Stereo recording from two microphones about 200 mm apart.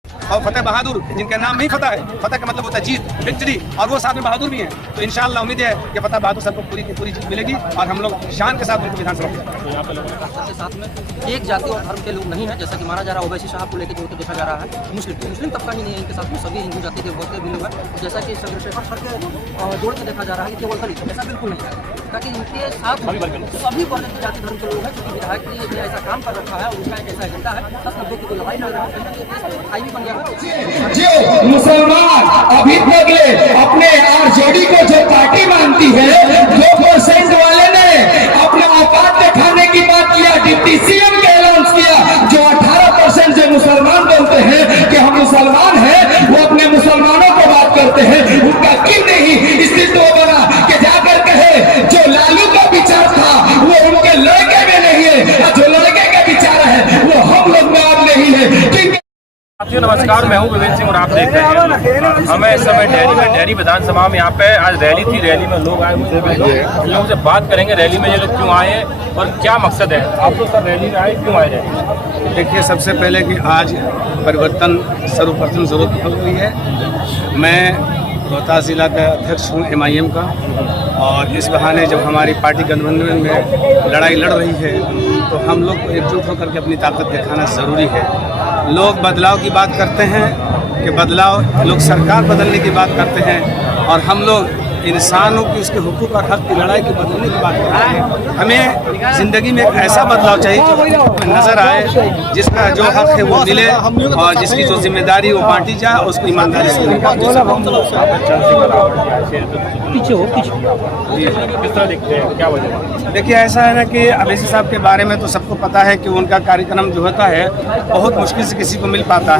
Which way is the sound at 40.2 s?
55° right (ahead or behind).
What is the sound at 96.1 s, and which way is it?
A man's voice, centre (ahead or behind).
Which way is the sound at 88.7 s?
Centre (ahead or behind).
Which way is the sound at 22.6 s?
5° left (ahead or behind).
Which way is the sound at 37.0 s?
55° right (ahead or behind).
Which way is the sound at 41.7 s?
55° right (ahead or behind).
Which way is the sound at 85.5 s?
Centre (ahead or behind).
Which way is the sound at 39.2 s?
55° right (ahead or behind).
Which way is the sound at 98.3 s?
Centre (ahead or behind).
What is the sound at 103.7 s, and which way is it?
Speech, 20° left (ahead or behind).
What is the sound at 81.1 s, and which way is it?
Speech, centre (ahead or behind).